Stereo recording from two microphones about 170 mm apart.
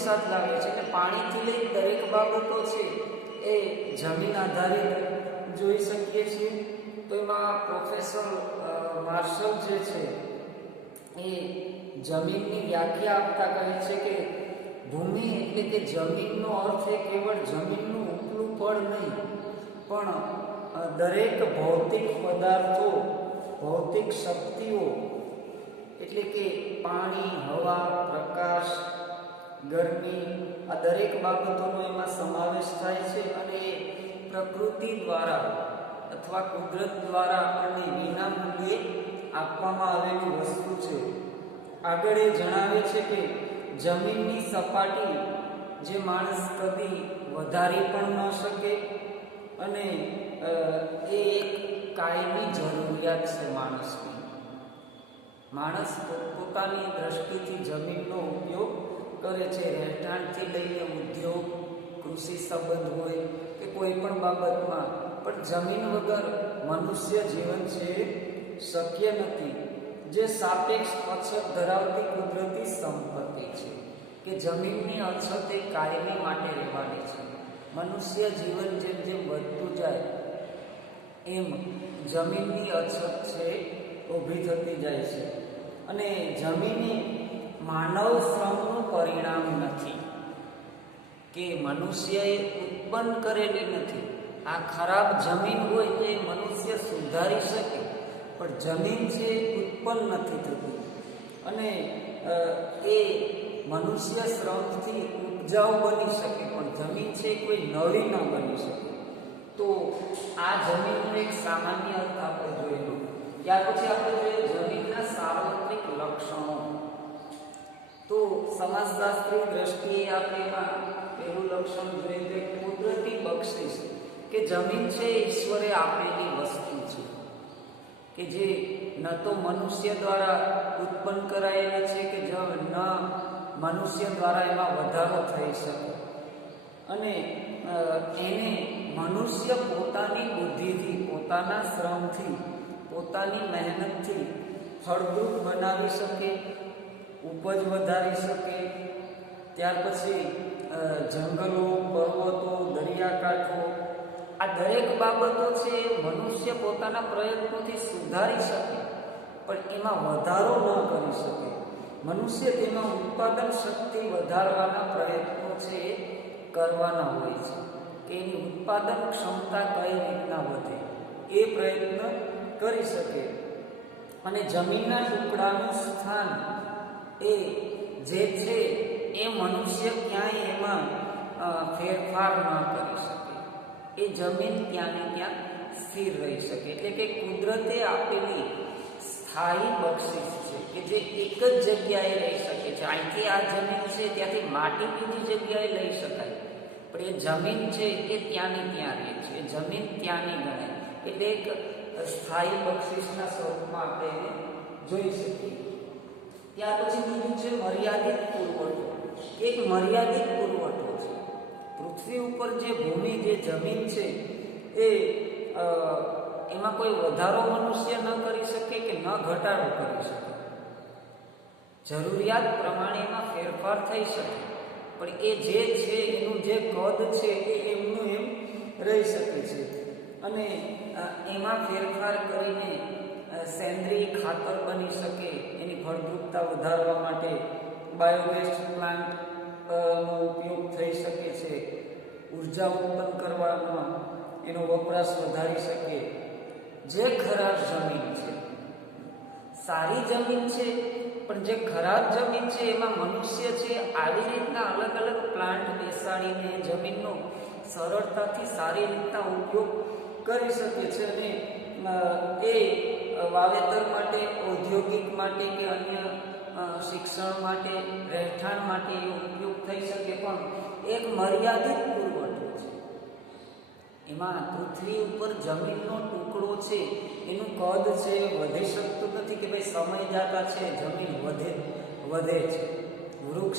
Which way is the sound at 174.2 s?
20° right (ahead or behind).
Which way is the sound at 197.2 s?
10° right (ahead or behind).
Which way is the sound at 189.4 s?
10° right (ahead or behind).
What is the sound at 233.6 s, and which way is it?
Speech, 10° right (ahead or behind).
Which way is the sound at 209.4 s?
15° right (ahead or behind).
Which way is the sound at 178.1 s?
10° right (ahead or behind).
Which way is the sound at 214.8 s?
15° right (ahead or behind).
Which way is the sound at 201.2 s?
15° right (ahead or behind).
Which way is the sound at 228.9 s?
20° right (ahead or behind).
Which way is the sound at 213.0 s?
10° right (ahead or behind).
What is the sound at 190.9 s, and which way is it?
A woman's voice, 15° right (ahead or behind).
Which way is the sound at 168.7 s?
10° right (ahead or behind).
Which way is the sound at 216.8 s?
10° right (ahead or behind).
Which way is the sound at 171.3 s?
15° right (ahead or behind).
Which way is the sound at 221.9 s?
10° right (ahead or behind).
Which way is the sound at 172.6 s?
15° right (ahead or behind).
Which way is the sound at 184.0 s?
10° right (ahead or behind).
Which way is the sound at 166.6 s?
10° right (ahead or behind).